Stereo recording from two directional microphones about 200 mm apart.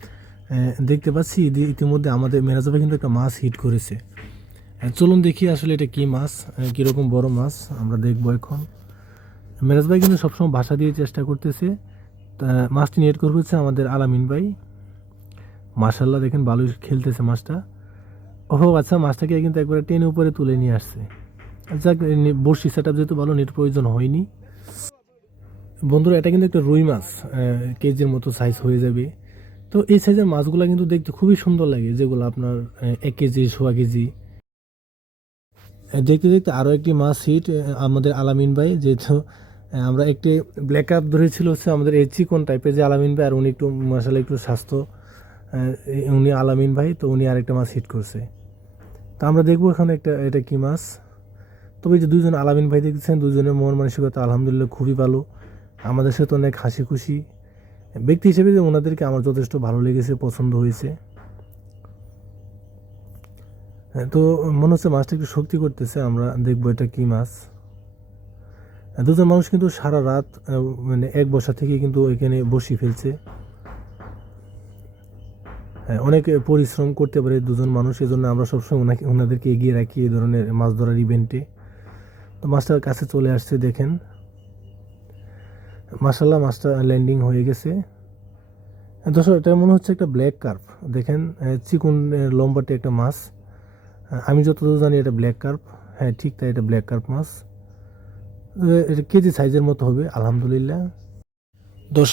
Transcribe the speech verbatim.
দেখতে পাচ্ছি ইতিমধ্যে আমাদের মেরাজ ভাই কিন্তু একটা মাছ হিট করেছে। চলুন দেখি আসলে এটা কী মাছ, কীরকম বড় মাছ আমরা দেখবো এখন। মেরাজ ভাই কিন্তু সবসময় ভাষা দিয়ে চেষ্টা করতেছে। মাছটি নেট করবে হচ্ছে আমাদের আলামিন ভাই। মাশাআল্লাহ দেখেন ভালোই খেলতেছে মাছটা। ওহো আচ্ছা, মাছটাকে কিন্তু একবারে টেনে উপরে তুলে নিয়ে আসছে। যাক, বড়শি সেট আপ যেহেতু ভালো, নেট প্রয়োজন হয়নি। বন্ধুরা এটা কিন্তু একটা রুই মাছ, কেজির মতো সাইজ হয়ে যাবে। তো এই সাইজের মাছগুলো কিন্তু দেখতে খুবই সুন্দর লাগে, যেগুলো আপনার এক কেজি সোয়া কেজি। দেখতে দেখতে আরও একটি মাছ হিট আমাদের আলামিন ভাই। যেহেতু আমরা একটি ব্ল্যাক আপ ধরেছিল হচ্ছে আমাদের এই চিকন টাইপের যে আলামিন ভাই, আর উনি একটু মাশাআল্লাহ একটু স্বাস্থ্য, উনি আলামিন ভাই, তো উনি আরেকটা মাছ হিট করছে। তো আমরা দেখবো এখানে একটা এটা কী মাছ। তবে যে দুজন আলামিন ভাই দেখছেন, দুজনের মন মানসিকতা আলহামদুলিল্লাহ খুবই ভালো। আমাদের সাথে অনেক হাসি খুশি ব্যক্তি হিসেবে যে ওনাদেরকে আমার যথেষ্ট ভালো লেগেছে, পছন্দ হয়েছে। তো মনে হচ্ছে মাছটা একটু শক্তি করতেছে। আমরা দেখবো এটা কী মাছ। দুজন মানুষ কিন্তু সারা রাত মানে এক বসা থেকে কিন্তু এখানে বসি ফেলছে। অনেক পরিশ্রম করতে পারে দুজন মানুষ, এই জন্য আমরা সবসময় ওনাকে ওনাদেরকে এগিয়ে রাখি এই ধরনের মাছ ধরার ইভেন্টে। তো মাছটার কাছে চলে আসছে দেখেন, মাশাআল্লাহ মাছটা ল্যান্ডিং হয়ে গেছে। দর্শক এটা মনে হচ্ছে একটা ব্ল্যাক কার্প, দেখেন চিকন লম্বাটে একটা মাছ। আমি যতদূর জানি এটা ব্ল্যাক কার্প। হ্যাঁ ঠিক তাই, এটা ব্ল্যাক কার্প মাছ। এটা কেজি সাইজের মতো হবে আলহামদুলিল্লাহ।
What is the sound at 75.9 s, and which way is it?
Speech, 15° right (ahead or behind).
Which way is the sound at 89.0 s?
20° right (ahead or behind).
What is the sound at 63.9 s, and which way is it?
Speech, 15° right (ahead or behind).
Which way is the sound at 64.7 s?
15° right (ahead or behind).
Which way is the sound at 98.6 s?
20° right (ahead or behind).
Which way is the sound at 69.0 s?
15° right (ahead or behind).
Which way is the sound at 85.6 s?
15° right (ahead or behind).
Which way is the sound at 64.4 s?
Centre (ahead or behind).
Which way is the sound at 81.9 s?
15° right (ahead or behind).